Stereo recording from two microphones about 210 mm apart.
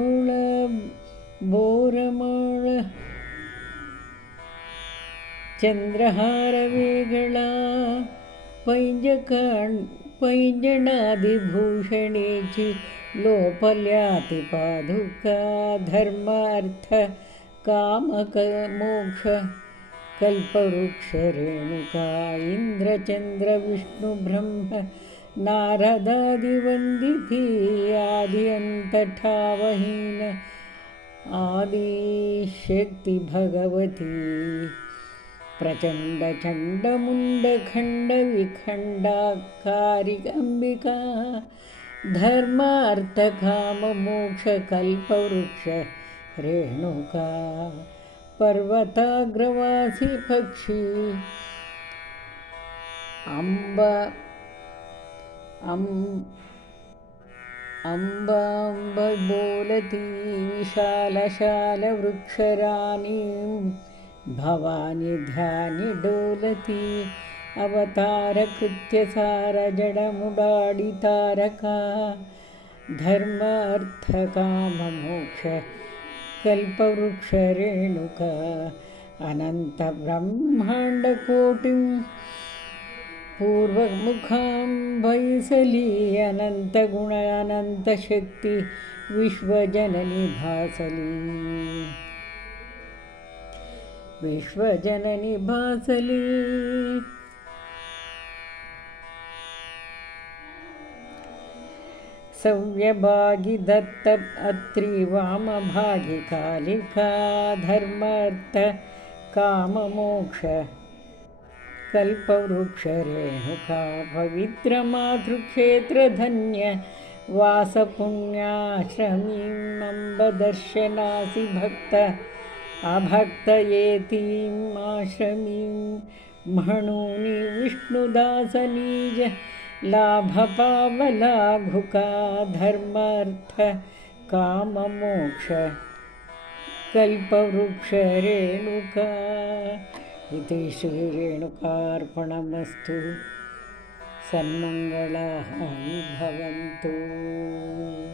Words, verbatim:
ಬೋರಮಾಳ ಚಂದ್ರಹಾರವೇಗಳ ಪೈಂಜಕಾಣ್ ಪೈಂಜನಾದಿಭೂಷಣೇಚಿ ಲೋಪಲ್ಯಾತಿ ಪಾದುಕಾ ಧರ್ಮಾರ್ಥ ಕಾಮಕ ಮೋಕ್ಷ ಕಲ್ಪವೃಕ್ಷ ರೇಣುಕಾ ಇಂದ್ರಚಂದ್ರ ವಿಷ್ಣು ಬ್ರಹ್ಮ ನಾರದಾದಿವಂದಿತಿ ಆದಿ ಅಂತಠಾವಹೀನ ಆದಿಶಕ್ತಿ ಭಗವತಿ ಪ್ರಚಂಡ ಚಂಡ ಮುಂಡ ಖಂಡ ವಿಖಂಡಾಕಾರಿ ಅಂಬಿಕಾ ಧರ್ಮಾರ್ಥ ಕಾಮ ಮೋಕ್ಷ ಕಲ್ಪವೃಕ್ಷ ರೇಣುಕಾ ಪರ್ವತಾಗ್ರವಾಸಿ ಪಕ್ಷಿ ಅಂಬ ಅಂ ಅಂಬಾಂಬ ಬೋಲತಿ ವಿಶಾಲಶಾಲ ವೃಕ್ಷರಾಣೀಂ ಭವಾನಿ ಧ್ಯಾನಿ ಡೋಲತಿ ಅವತಾರ ಕೃತ್ಯ ಸಾರ ಜಡಮುಡಾಡಿ ತಾರಕಾ ಧರ್ಮ ಅರ್ಥ ಕಾಮ ಮೋಕ್ಷ ಕಲ್ಪವೃಕ್ಷ ರೇಣುಕಾ ಅನಂತ ಬ್ರಹ್ಮಾಂಡ ಕೋಟಿಂ ಪೂರ್ವಮುಖಾಂ ಬಯಸಲಿ ಅನಂತ ಗುಣ ಅನಂತ ಶಕ್ತಿ ವಿಶ್ವಜನನಿ ಭಾಸಲಿ ವಿಶ್ವಜನನಿ ಭಾಸಲಿ ಸವ್ಯಭಾಗಿ ದತ್ತ ಅತ್ರಿ ವಾಮಭಾಗಿ ಕಾಲಿಕಾ ಧರ್ಮಾರ್ಥ ಕಾಮ ಮೋಕ್ಷ ಕಲ್ಪವೃಕ್ಷ ರೇಣುಕಾ ಪವಿತ್ರ ಮಾತೃಕ್ಷೇತ್ರ ಧನ್ಯ ವಾಸ ಪುಣ್ಯಾಶ್ರಮೀಂ ಅಂಬ ದರ್ಶನಾಸಿ ಭಕ್ತ ಅಭಕ್ತ ಏತೀಂ ಆಶ್ರಮೀಂ ಮಹಣೂನಿ ವಿಷ್ಣುದಾಸ ನೀಜ ಲಾಭ ಪಾವಲಾಘುಕಾ ಧರ್ಮಾರ್ಥ ಕಾಮ ಮೋಕ್ಷ ಕಲ್ಪವೃಕ್ಷ ರೇಣುಕಾ इति श्री रेणुकार्पणमस्तु सन्मङ्गलानि भवन्तु।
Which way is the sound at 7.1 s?
30° left (ahead or behind).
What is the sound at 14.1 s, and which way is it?
Speech, 45° left (ahead or behind).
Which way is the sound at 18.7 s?
45° left (ahead or behind).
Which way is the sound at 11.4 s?
45° left (ahead or behind).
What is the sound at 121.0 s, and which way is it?
Music, 55° left (ahead or behind).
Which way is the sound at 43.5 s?
45° left (ahead or behind).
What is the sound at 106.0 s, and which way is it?
Music, 45° left (ahead or behind).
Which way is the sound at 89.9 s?
50° left (ahead or behind).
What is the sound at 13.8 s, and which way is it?
Music, 30° left (ahead or behind).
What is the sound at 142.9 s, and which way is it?
Music, 50° left (ahead or behind).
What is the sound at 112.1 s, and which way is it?
Music, 45° left (ahead or behind).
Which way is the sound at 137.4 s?
50° left (ahead or behind).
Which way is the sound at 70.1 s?
50° left (ahead or behind).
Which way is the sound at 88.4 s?
60° left (ahead or behind).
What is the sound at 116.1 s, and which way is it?
Speech, 25° left (ahead or behind).